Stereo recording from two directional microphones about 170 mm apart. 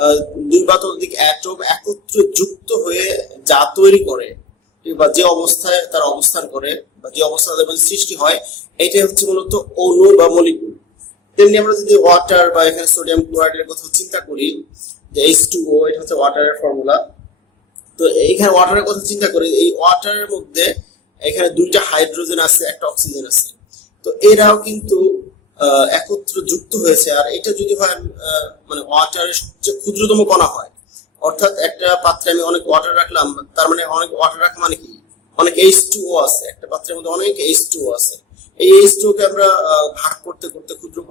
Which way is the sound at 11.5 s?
40° left (ahead or behind).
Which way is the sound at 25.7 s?
40° left (ahead or behind).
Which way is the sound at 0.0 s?
35° left (ahead or behind).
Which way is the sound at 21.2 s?
35° left (ahead or behind).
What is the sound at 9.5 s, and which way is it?
Speech, 35° left (ahead or behind).